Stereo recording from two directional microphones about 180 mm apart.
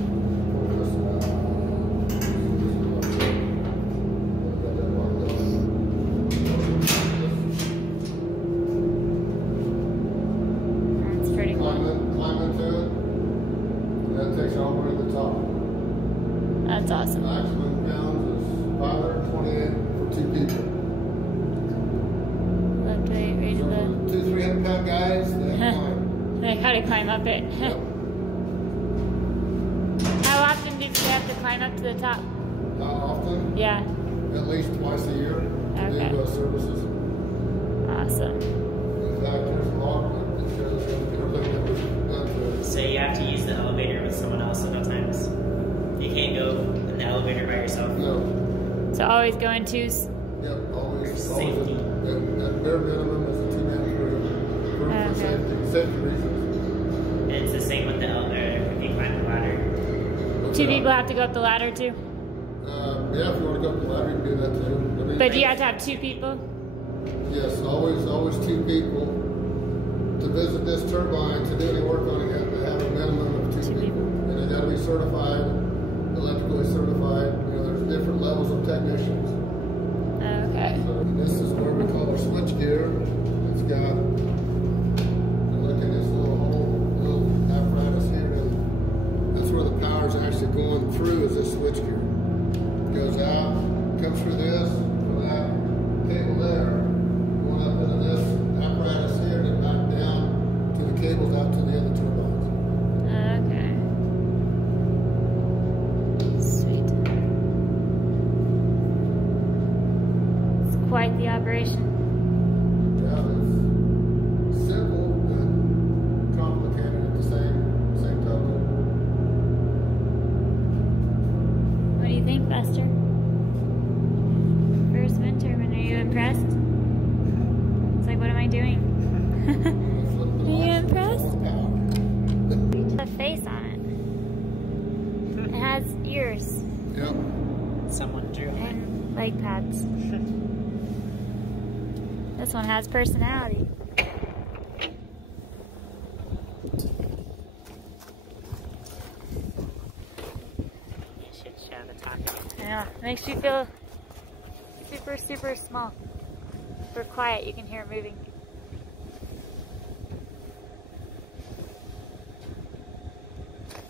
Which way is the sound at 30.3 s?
30° right (ahead or behind).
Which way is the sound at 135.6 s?
20° right (ahead or behind).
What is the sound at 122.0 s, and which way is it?
Vehicle, 60° left (ahead or behind).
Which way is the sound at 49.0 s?
40° right (ahead or behind).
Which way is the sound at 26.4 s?
30° right (ahead or behind).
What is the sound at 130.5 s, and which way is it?
Vehicle, 35° right (ahead or behind).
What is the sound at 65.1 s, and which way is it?
A woman's voice, 40° right (ahead or behind).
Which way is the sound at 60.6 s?
30° right (ahead or behind).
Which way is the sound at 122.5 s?
35° left (ahead or behind).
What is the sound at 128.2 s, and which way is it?
Vehicle, centre (ahead or behind).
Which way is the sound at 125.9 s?
Centre (ahead or behind).